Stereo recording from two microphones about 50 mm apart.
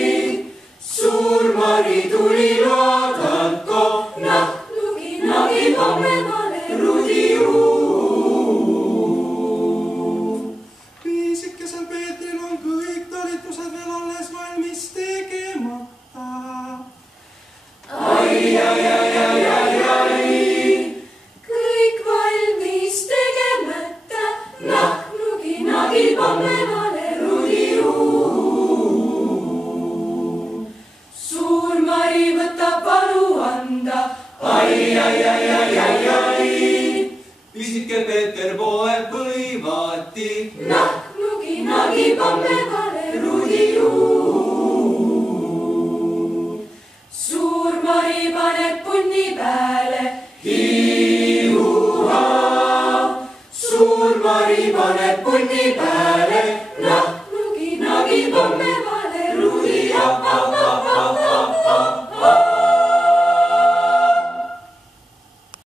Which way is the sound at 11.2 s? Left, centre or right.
Centre.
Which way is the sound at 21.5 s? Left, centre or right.
Centre.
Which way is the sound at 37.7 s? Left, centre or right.
Centre.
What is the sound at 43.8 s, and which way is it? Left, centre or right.
Choir, centre.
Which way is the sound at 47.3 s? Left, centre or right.
Centre.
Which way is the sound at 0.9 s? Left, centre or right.
Centre.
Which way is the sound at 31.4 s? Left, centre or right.
Centre.